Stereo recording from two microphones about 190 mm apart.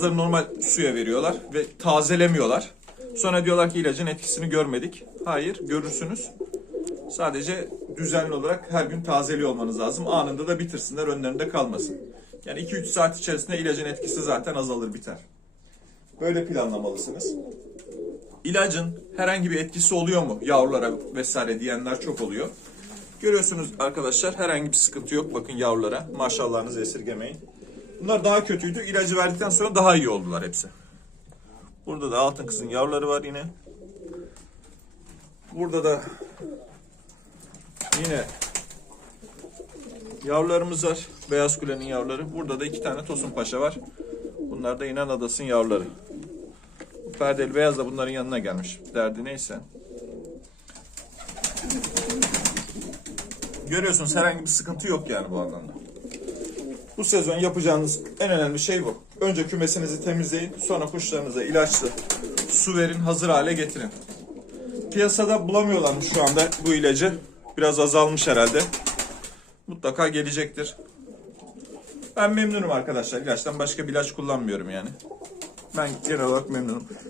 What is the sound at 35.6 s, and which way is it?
Speech, 15° right (ahead or behind).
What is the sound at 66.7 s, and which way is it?
A man's voice, centre (ahead or behind).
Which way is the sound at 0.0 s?
10° right (ahead or behind).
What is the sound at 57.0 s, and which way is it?
Speech, 15° right (ahead or behind).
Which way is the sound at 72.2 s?
10° right (ahead or behind).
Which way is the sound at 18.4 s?
10° right (ahead or behind).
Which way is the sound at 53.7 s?
15° right (ahead or behind).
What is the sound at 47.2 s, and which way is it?
A man's voice, 5° left (ahead or behind).